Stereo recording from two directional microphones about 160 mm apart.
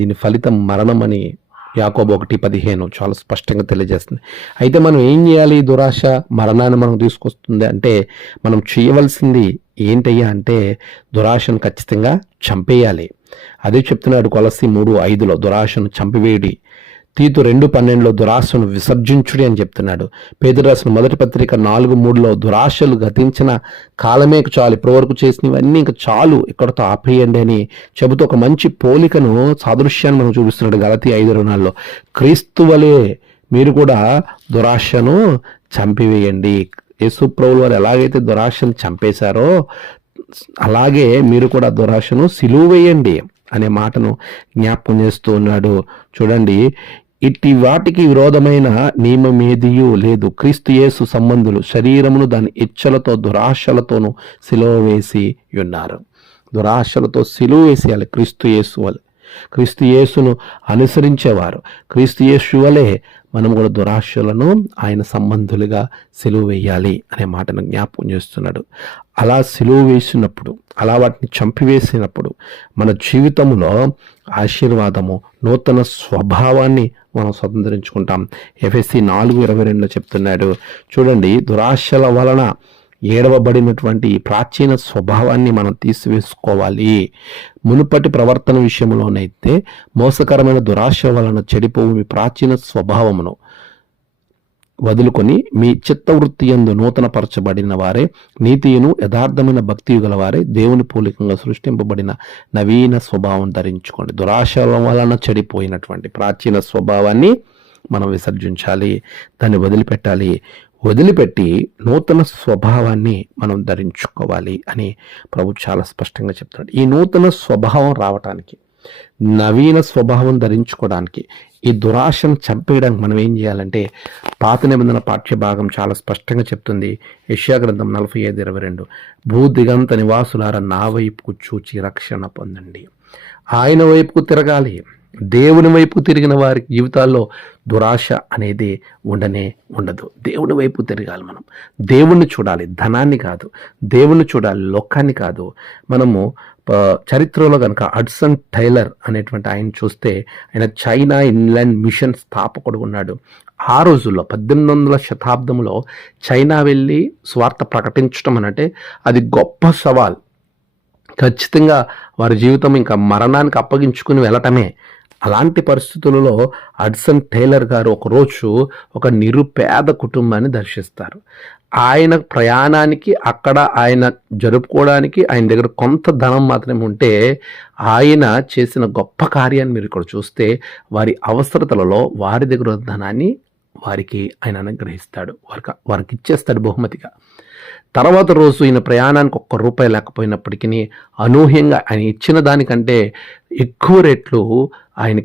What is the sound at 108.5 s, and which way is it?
Speech, 70° right (ahead or behind).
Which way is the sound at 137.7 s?
30° right (ahead or behind).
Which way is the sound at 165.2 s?
35° right (ahead or behind).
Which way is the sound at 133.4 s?
30° right (ahead or behind).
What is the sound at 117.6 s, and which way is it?
Speech, 40° right (ahead or behind).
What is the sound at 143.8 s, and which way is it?
Speech, 10° right (ahead or behind).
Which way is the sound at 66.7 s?
65° right (ahead or behind).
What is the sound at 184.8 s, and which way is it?
Speech, 10° right (ahead or behind).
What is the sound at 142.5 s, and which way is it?
Speech, 15° right (ahead or behind).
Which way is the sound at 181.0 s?
15° right (ahead or behind).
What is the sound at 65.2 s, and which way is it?
Speech, 40° right (ahead or behind).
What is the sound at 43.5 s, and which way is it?
Speech, 55° right (ahead or behind).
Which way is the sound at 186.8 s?
5° right (ahead or behind).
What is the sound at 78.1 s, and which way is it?
Speech, 65° right (ahead or behind).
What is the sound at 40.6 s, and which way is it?
Speech, 60° right (ahead or behind).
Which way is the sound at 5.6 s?
25° right (ahead or behind).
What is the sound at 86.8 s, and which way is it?
A man's voice, 45° right (ahead or behind).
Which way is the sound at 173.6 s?
10° right (ahead or behind).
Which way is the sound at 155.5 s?
5° right (ahead or behind).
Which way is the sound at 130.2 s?
35° right (ahead or behind).